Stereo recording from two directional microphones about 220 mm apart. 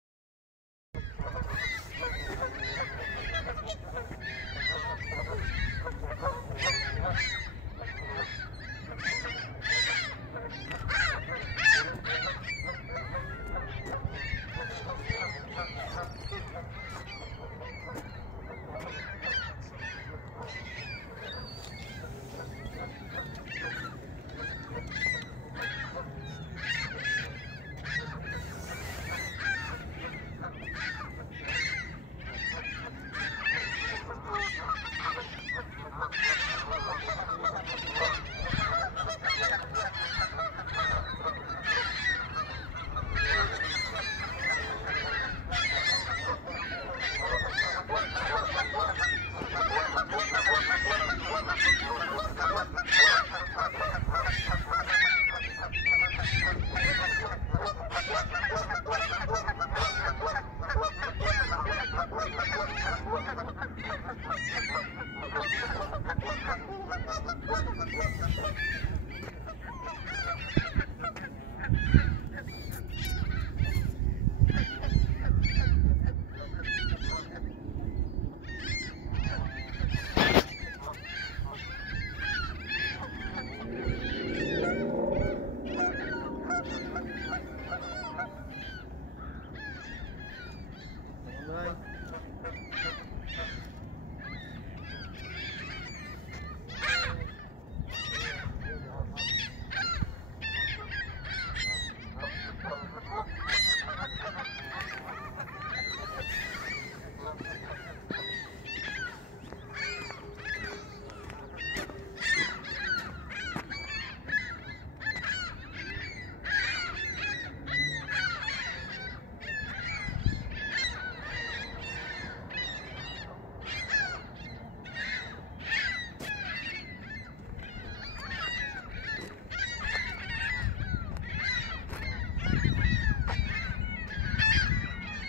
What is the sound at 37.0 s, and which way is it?
Goose, 30° right (ahead or behind).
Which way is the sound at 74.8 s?
30° left (ahead or behind).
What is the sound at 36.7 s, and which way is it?
Honk, 45° right (ahead or behind).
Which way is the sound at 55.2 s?
45° left (ahead or behind).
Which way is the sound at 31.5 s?
45° left (ahead or behind).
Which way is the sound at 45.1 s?
40° right (ahead or behind).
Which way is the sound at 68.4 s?
50° left (ahead or behind).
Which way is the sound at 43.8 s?
55° right (ahead or behind).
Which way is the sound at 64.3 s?
50° left (ahead or behind).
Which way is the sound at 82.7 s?
40° left (ahead or behind).